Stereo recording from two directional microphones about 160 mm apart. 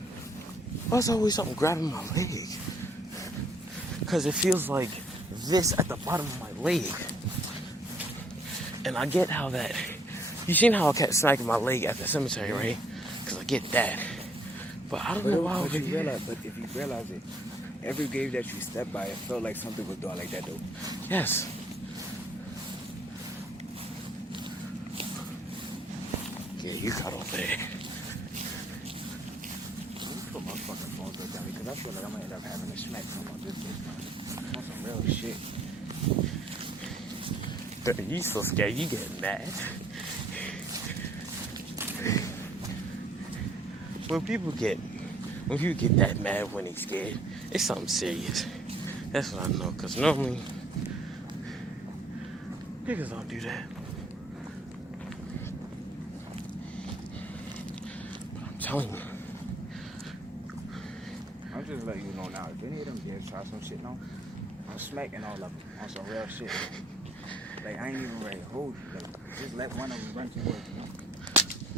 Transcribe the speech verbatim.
Why is always something grabbing my leg? Because it feels like this at the bottom of my leg. And I get how that... You seen how I kept smacking my leg at the cemetery, right? Because I get that. But I don't but know why. But, you realize, but if you realize it, every grave that you step by, it felt like something was done like that, though. Yes. Yeah, you got over there. Put my fucking phone back down because I feel like I'm gonna end up having a smack from on this bitch. That's some real shit. You so scared, you get mad. When people get, when people get that mad when they scared, it's something serious. That's what I know. Cause normally, niggas don't do that. But I'm telling you. I'm just letting you know now, if any of them did try some shit now, I'm smacking all of them on some real shit. Like, I ain't even ready to hold you. Like, just let one of them run towards you.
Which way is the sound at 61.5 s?
10° right (ahead or behind).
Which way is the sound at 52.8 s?
10° right (ahead or behind).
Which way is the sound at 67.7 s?
10° right (ahead or behind).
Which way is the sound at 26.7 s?
20° left (ahead or behind).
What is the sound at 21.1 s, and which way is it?
Speech, 10° left (ahead or behind).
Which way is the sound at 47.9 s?
Centre (ahead or behind).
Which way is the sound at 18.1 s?
5° left (ahead or behind).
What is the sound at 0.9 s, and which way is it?
Speech, 20° left (ahead or behind).